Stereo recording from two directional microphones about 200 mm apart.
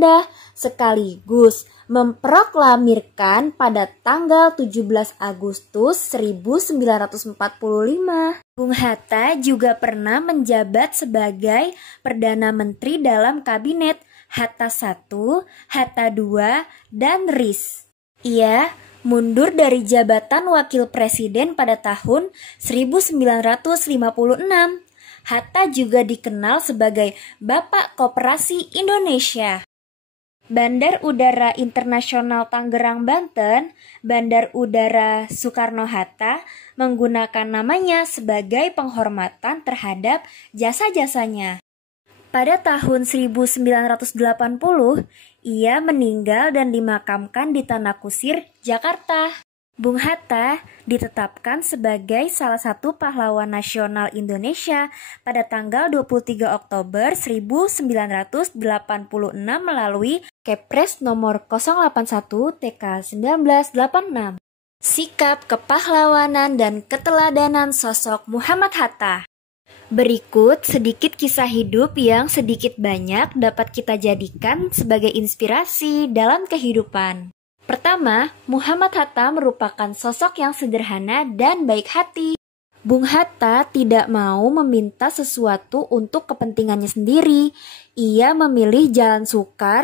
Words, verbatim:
sekaligus memproklamirkan pada tanggal tujuh belas Agustus seribu sembilan ratus empat puluh lima. Bung Hatta juga pernah menjabat sebagai Perdana Menteri dalam Kabinet Hatta satu, Hatta dua, dan R I S. Ia mundur dari jabatan Wakil Presiden pada tahun seribu sembilan ratus lima puluh enam. Hatta juga dikenal sebagai Bapak Koperasi Indonesia. Bandar Udara Internasional Tangerang, Banten, Bandar Udara Soekarno-Hatta, menggunakan namanya sebagai penghormatan terhadap jasa-jasanya. Pada tahun seribu sembilan ratus delapan puluh, ia meninggal dan dimakamkan di Tanah Kusir, Jakarta. Bung Hatta ditetapkan sebagai salah satu pahlawan nasional Indonesia pada tanggal dua puluh tiga Oktober seribu sembilan ratus delapan puluh enam melalui Kepres nomor nol delapan satu T K seribu sembilan ratus delapan puluh enam. Sikap kepahlawanan dan keteladanan sosok Muhammad Hatta. Berikut sedikit kisah hidup yang sedikit banyak dapat kita jadikan sebagai inspirasi dalam kehidupan. Pertama, Muhammad Hatta merupakan sosok yang sederhana dan baik hati. Bung Hatta tidak mau meminta sesuatu untuk kepentingannya sendiri. Ia memilih jalan sukar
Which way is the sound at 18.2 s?
30° left (ahead or behind).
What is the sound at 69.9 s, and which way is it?
A woman's voice, 35° left (ahead or behind).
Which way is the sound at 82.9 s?
45° left (ahead or behind).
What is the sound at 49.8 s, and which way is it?
A woman's voice, 40° left (ahead or behind).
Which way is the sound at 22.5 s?
25° left (ahead or behind).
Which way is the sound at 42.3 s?
40° left (ahead or behind).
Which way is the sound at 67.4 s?
25° left (ahead or behind).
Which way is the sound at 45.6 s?
35° left (ahead or behind).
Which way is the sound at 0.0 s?
20° left (ahead or behind).